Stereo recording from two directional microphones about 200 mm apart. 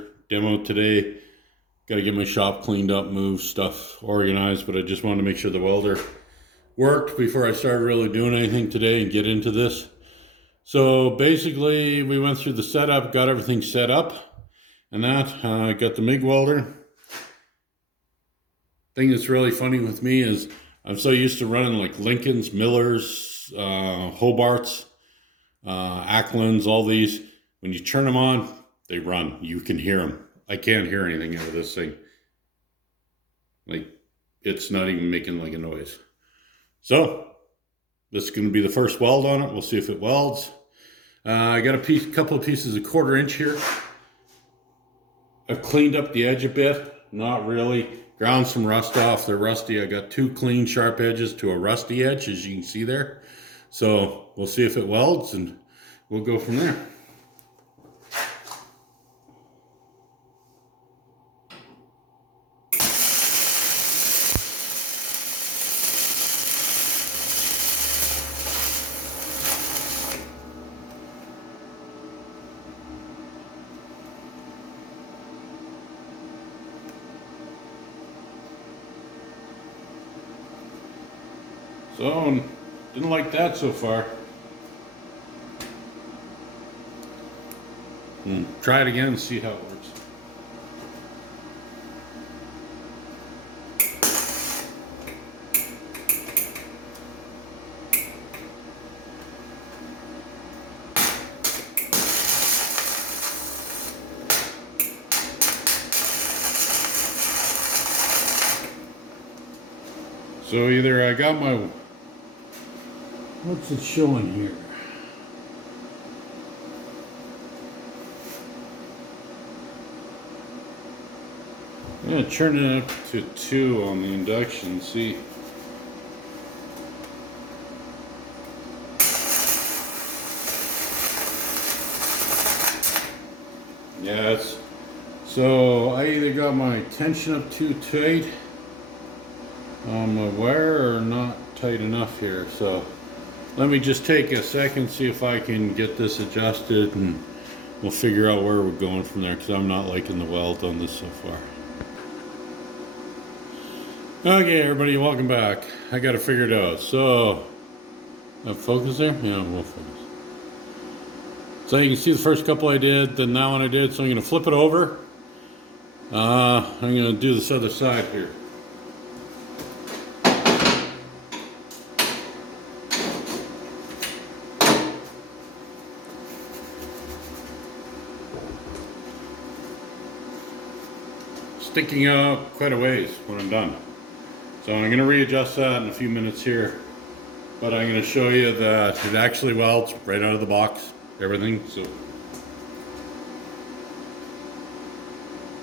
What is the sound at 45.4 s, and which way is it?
Speech, 30° right (ahead or behind).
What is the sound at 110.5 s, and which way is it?
Speech, 45° right (ahead or behind).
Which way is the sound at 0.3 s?
40° right (ahead or behind).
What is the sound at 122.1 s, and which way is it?
Speech, 35° right (ahead or behind).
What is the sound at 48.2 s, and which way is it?
Speech, 40° right (ahead or behind).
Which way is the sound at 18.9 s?
60° right (ahead or behind).